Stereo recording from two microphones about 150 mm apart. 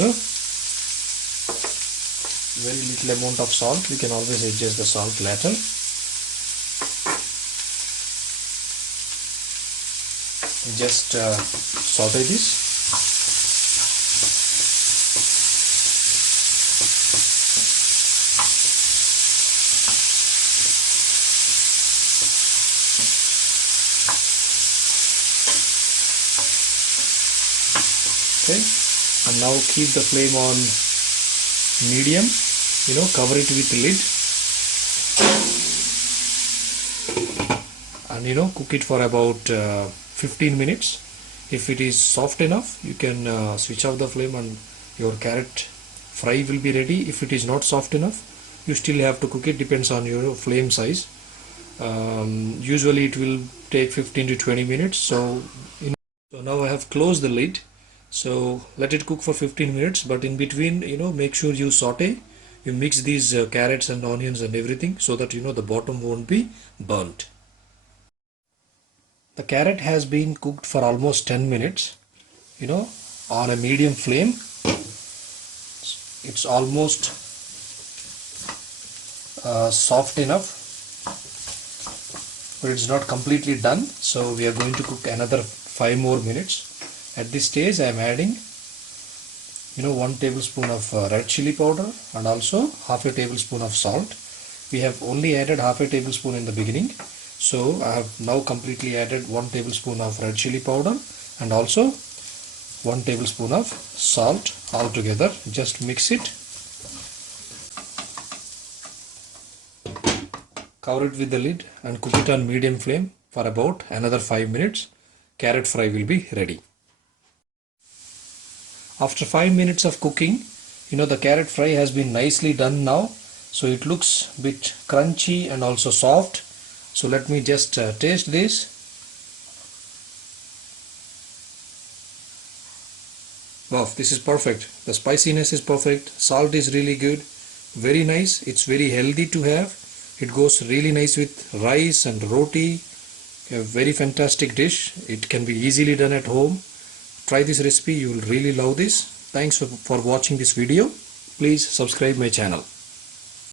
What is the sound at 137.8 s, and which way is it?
Speech, 75° right (ahead or behind).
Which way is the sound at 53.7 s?
55° right (ahead or behind).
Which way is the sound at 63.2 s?
60° right (ahead or behind).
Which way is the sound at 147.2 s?
70° right (ahead or behind).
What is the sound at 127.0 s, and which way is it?
Speech, 60° right (ahead or behind).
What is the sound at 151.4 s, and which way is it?
Speech, 60° right (ahead or behind).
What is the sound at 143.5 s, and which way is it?
Speech, 75° right (ahead or behind).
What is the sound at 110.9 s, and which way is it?
Speech, 50° right (ahead or behind).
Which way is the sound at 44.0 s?
60° right (ahead or behind).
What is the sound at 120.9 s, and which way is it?
Speech, 50° right (ahead or behind).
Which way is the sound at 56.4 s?
60° right (ahead or behind).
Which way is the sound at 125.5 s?
40° right (ahead or behind).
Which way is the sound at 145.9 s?
60° right (ahead or behind).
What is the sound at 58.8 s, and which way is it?
Speech, 60° right (ahead or behind).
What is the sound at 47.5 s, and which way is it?
Speech, 60° right (ahead or behind).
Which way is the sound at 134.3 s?
75° right (ahead or behind).